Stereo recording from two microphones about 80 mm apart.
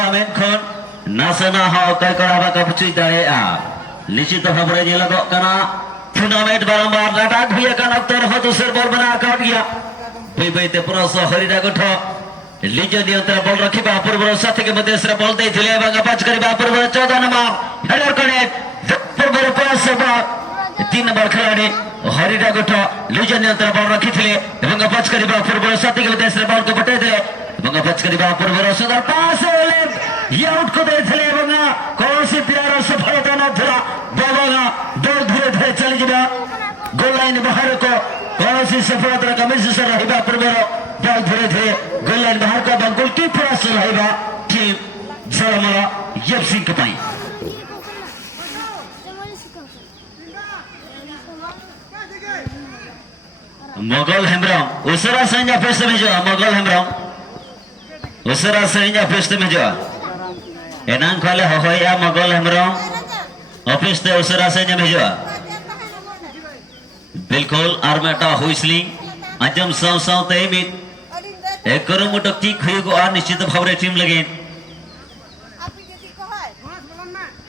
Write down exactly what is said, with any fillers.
Amen kon nasana hau kai kora baka pucui dare a licit habore jela kok kana tournament barambar latak bhiya kan aktor hatu ser ball bana kaut gya bai te pura so harida gotho लीजो नियंत्रण ball रखी बापुर बरो साथी के मध्य से ball दे दिले बागा पांच करी बापुर बरो चौदह नंबर हेडर कनेक्ट बापुर बरो पास बा तीन नंबर खिलाड़ी हरिडा गोठो लीजो नियंत्रण बॉल रखी थिले बागा पांच करी बापुर बरो साथी के मध्य से बॉल को पटे दे बागा पांच करी बापुर बरो सदर पास ले ये आउट को दे थिले बागा कौन सी प्यारा सफलता न थला बागा दो धीरे धीरे चली जिबा गोल लाइन बाहर को कौन सी सफलता का मिस से रही बापुर बरो बॉल धीरे धीरे गोल लाइन बाहर का बंकुल की पूरा सलाहिबा टीम जलमला यब सिंह के पाई मोगल हेम्ब्रम उसरा संजा फेस्ट में जो मोगल हेम्ब्रम उसरा संजा फेस्ट में जो एनां खाले होया मोगल हेम्ब्रम ऑफिस ते उसरा संजा में जो बिल्कुल आर्मेटा हुइसलिंग अजम साव साव ते मित एक करो मुटक ठीक हुई को आ निश्चित भावरे टीम लगे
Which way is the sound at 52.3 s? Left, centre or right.
Right.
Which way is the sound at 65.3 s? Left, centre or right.
Right.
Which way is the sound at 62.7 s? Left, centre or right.
Right.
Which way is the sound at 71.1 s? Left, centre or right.
Right.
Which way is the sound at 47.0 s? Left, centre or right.
Left.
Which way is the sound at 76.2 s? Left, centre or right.
Right.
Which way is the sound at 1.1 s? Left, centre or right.
Right.